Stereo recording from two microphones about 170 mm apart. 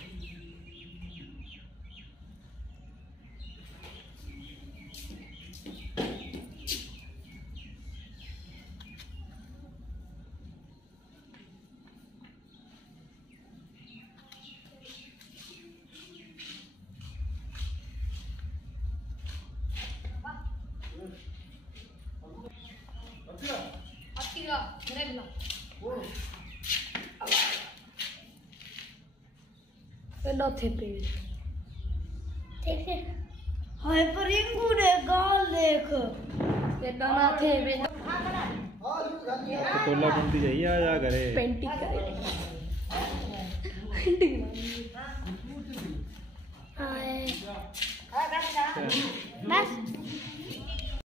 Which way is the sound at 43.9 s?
20° right (ahead or behind).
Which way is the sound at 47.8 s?
20° left (ahead or behind).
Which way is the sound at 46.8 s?
20° right (ahead or behind).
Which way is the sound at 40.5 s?
45° right (ahead or behind).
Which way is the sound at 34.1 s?
5° right (ahead or behind).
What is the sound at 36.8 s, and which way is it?
Speech, 15° right (ahead or behind).